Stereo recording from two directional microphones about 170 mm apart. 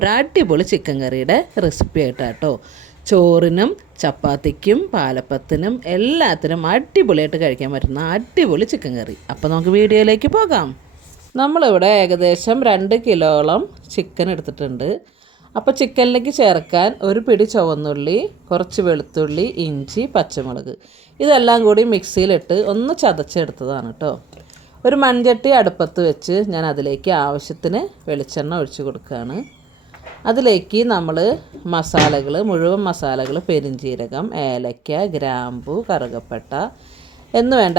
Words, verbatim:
ഒരു അടിപൊളി ചിക്കൻ കറിയുടെ റെസിപ്പി ആയിട്ടാട്ടോ. ചോറിനും ചപ്പാത്തിക്കും പാലപ്പത്തിനും എല്ലാത്തിനും അടിപൊളിയായിട്ട് കഴിക്കാൻ പറ്റുന്ന അടിപൊളി ചിക്കൻ കറി. അപ്പോൾ നമുക്ക് വീഡിയോയിലേക്ക് പോകാം. നമ്മളിവിടെ ഏകദേശം രണ്ട് കിലോളം ചിക്കൻ എടുത്തിട്ടുണ്ട്. അപ്പോൾ ചിക്കനിലേക്ക് ചേർക്കാൻ ഒരു പിടി ചുവന്നുള്ളി, കുറച്ച് വെളുത്തുള്ളി, ഇഞ്ചി, പച്ചമുളക് ഇതെല്ലാം കൂടി മിക്സിയിലിട്ട് ഒന്ന് ചതച്ചെടുത്തതാണ് കേട്ടോ. ഒരു മൺചട്ടി അടുപ്പത്ത് വെച്ച് ഞാൻ അതിലേക്ക് ആവശ്യത്തിന് വെളിച്ചെണ്ണ ഒഴിച്ച് കൊടുക്കുകയാണ്. അതിലേക്ക് നമ്മൾ മസാലകൾ, മുഴുവൻ മസാലകൾ, പെരിഞ്ജീരകം, ഏലക്ക, ഗ്രാമ്പു, കറുകപ്പട്ട എന്ന് വേണ്ട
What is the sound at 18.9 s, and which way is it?
Speech, 25° right (ahead or behind).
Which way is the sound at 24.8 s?
15° right (ahead or behind).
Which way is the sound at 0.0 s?
60° right (ahead or behind).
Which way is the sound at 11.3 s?
25° right (ahead or behind).